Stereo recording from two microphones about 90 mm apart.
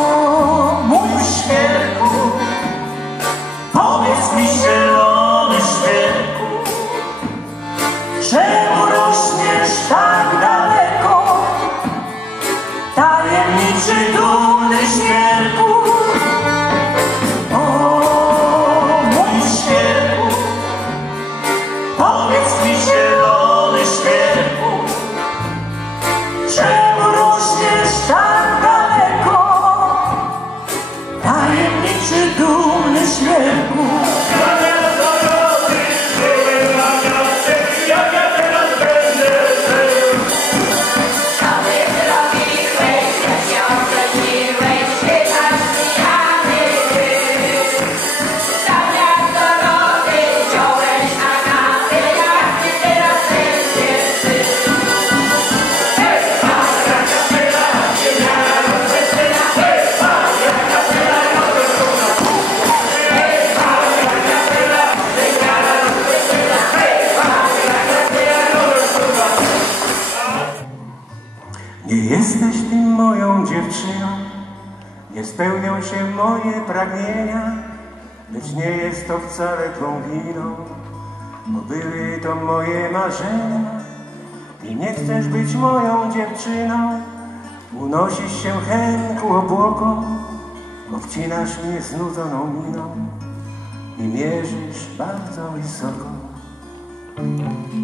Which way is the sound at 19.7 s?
10° left (ahead or behind).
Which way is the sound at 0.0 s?
5° left (ahead or behind).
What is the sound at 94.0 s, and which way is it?
A man's voice, 5° left (ahead or behind).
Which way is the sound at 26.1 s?
5° left (ahead or behind).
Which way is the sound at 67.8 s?
15° right (ahead or behind).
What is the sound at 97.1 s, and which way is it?
A man's voice, 10° left (ahead or behind).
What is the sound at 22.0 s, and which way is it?
Music, 5° left (ahead or behind).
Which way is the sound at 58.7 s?
10° right (ahead or behind).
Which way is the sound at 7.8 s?
10° left (ahead or behind).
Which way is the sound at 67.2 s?
Centre (ahead or behind).